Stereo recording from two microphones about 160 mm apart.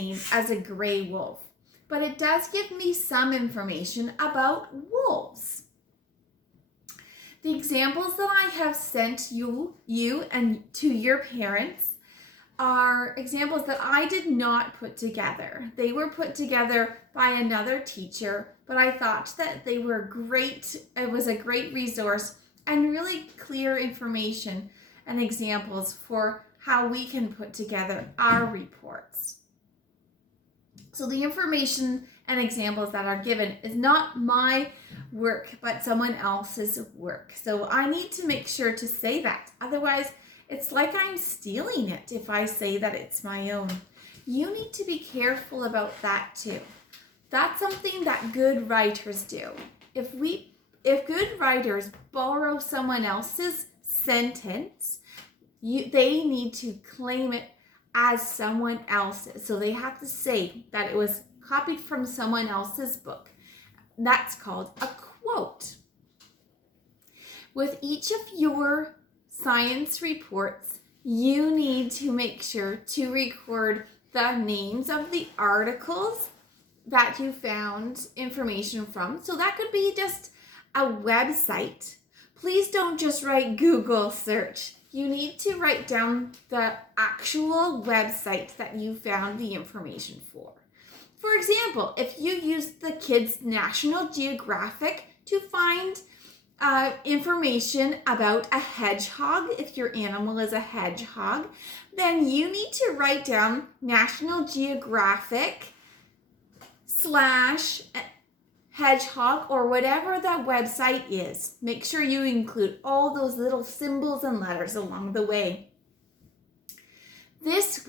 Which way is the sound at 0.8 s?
20° right (ahead or behind).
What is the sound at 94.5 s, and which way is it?
A woman's voice, 15° right (ahead or behind).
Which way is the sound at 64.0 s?
20° right (ahead or behind).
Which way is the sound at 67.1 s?
20° right (ahead or behind).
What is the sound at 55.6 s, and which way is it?
A woman's voice, 20° right (ahead or behind).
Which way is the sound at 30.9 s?
20° right (ahead or behind).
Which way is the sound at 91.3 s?
20° right (ahead or behind).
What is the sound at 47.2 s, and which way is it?
A woman's voice, 20° right (ahead or behind).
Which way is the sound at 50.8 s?
20° right (ahead or behind).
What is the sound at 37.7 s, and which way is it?
A woman's voice, 20° right (ahead or behind).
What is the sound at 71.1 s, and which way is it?
A woman's voice, 20° right (ahead or behind).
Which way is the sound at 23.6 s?
20° right (ahead or behind).